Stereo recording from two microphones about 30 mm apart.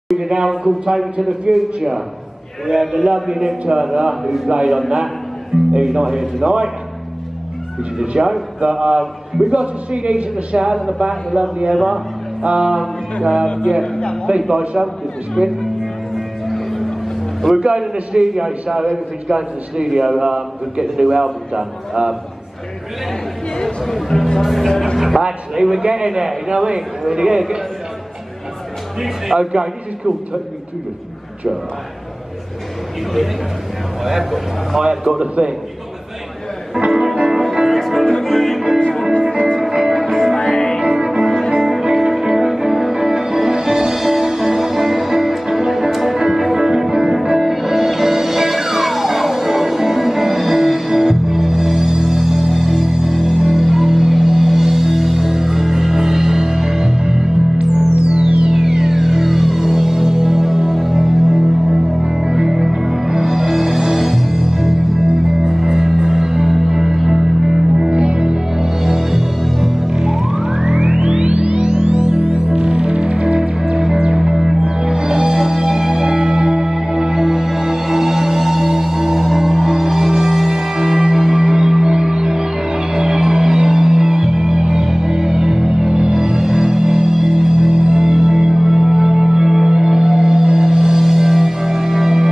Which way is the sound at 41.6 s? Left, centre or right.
Centre.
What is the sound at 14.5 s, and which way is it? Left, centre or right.
A man's voice, right.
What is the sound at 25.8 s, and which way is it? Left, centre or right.
A man's voice, right.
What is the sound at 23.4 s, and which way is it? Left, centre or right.
Chatter, left.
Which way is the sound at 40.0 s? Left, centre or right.
Centre.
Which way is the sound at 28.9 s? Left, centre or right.
Centre.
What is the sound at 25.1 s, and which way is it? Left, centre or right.
Speech, centre.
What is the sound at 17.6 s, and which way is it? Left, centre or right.
A man's voice, right.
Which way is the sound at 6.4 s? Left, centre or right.
Right.